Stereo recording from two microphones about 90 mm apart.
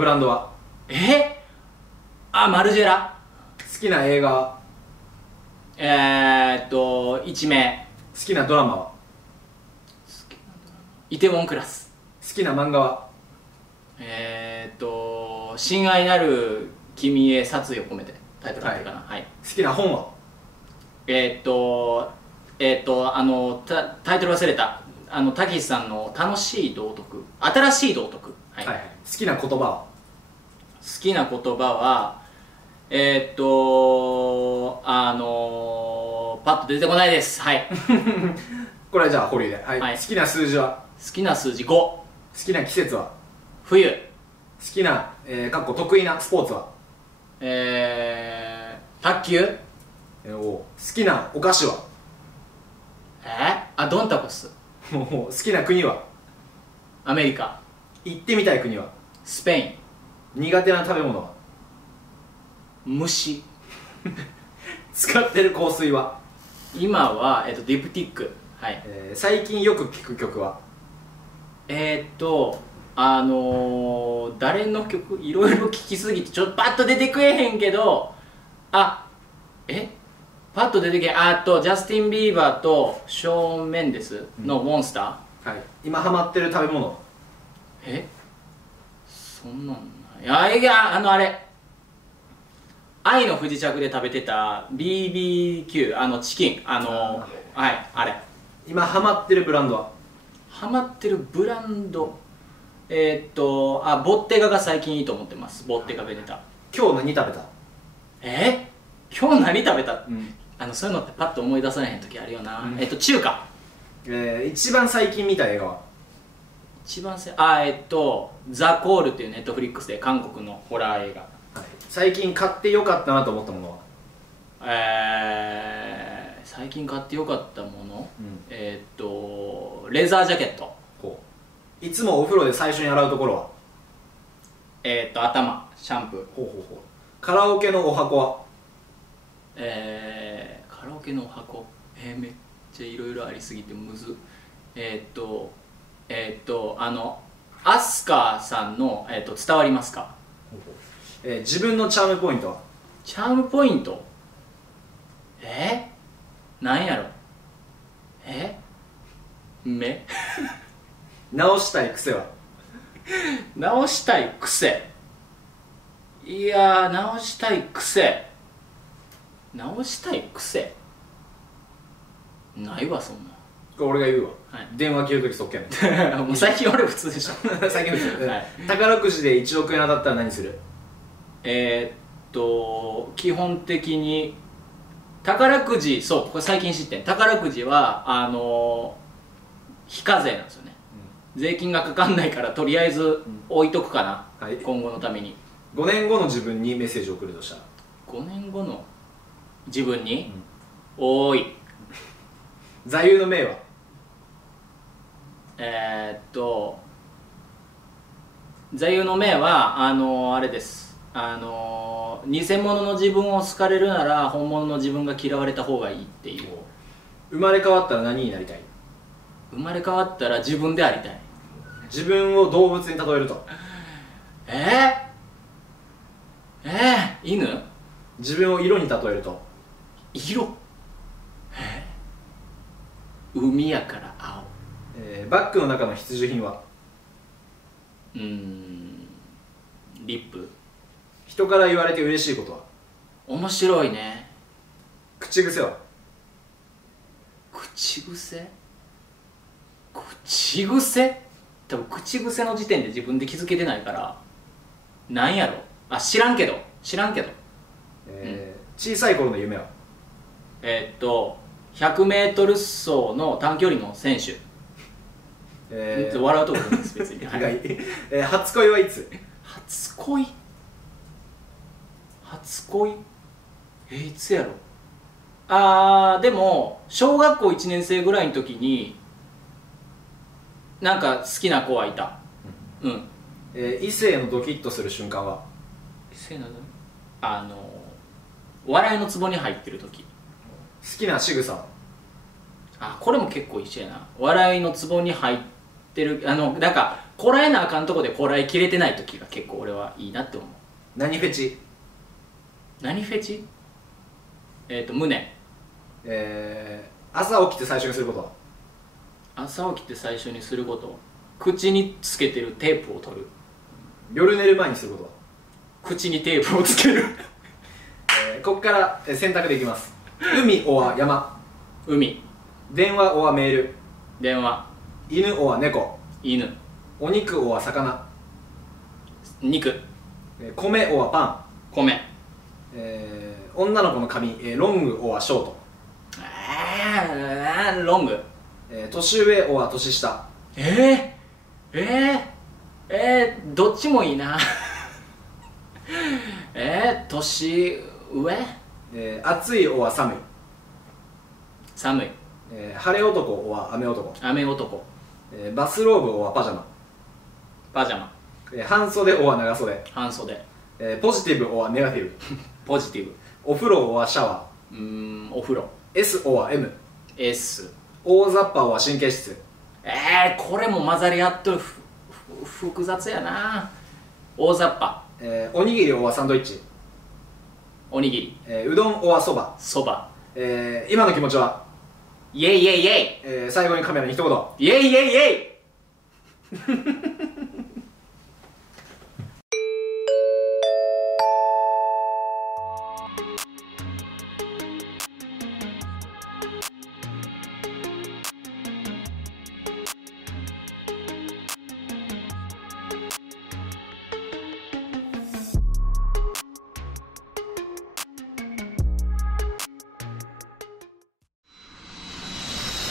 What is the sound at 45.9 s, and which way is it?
Speech, 15° left (ahead or behind).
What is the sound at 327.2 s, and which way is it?
Speech, 10° left (ahead or behind).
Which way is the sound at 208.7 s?
Centre (ahead or behind).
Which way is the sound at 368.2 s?
10° left (ahead or behind).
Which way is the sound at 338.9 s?
10° left (ahead or behind).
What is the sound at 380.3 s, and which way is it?
Speech, 15° left (ahead or behind).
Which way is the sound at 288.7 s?
Centre (ahead or behind).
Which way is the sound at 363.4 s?
15° left (ahead or behind).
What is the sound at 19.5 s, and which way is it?
Speech, 15° left (ahead or behind).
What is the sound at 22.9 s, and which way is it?
Mantra, centre (ahead or behind).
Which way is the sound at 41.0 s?
Centre (ahead or behind).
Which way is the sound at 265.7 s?
15° left (ahead or behind).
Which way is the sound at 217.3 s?
15° left (ahead or behind).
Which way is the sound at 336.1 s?
Centre (ahead or behind).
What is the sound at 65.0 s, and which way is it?
Speech, 15° left (ahead or behind).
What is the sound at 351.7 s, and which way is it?
Speech, centre (ahead or behind).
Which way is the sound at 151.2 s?
15° left (ahead or behind).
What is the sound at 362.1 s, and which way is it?
Speech, centre (ahead or behind).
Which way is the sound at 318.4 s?
15° left (ahead or behind).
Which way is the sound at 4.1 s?
15° left (ahead or behind).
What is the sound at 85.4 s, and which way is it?
A man's voice, 15° left (ahead or behind).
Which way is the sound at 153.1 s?
Centre (ahead or behind).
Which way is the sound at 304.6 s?
Centre (ahead or behind).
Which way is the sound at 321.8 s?
Centre (ahead or behind).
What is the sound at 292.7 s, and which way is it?
Speech, centre (ahead or behind).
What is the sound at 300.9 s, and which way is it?
Speech, 10° left (ahead or behind).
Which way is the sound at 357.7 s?
Centre (ahead or behind).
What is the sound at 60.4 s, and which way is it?
Speech, 15° left (ahead or behind).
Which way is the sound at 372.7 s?
Centre (ahead or behind).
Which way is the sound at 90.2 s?
Centre (ahead or behind).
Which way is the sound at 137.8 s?
15° left (ahead or behind).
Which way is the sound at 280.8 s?
Centre (ahead or behind).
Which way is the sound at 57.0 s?
Centre (ahead or behind).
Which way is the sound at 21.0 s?
Centre (ahead or behind).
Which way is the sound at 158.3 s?
5° right (ahead or behind).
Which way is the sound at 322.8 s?
15° left (ahead or behind).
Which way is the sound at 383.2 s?
15° left (ahead or behind).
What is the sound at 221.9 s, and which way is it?
A man's voice, 10° left (ahead or behind).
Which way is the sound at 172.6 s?
Centre (ahead or behind).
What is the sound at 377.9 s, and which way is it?
Speech, centre (ahead or behind).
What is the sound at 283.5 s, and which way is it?
Speech, 10° left (ahead or behind).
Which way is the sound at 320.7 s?
10° left (ahead or behind).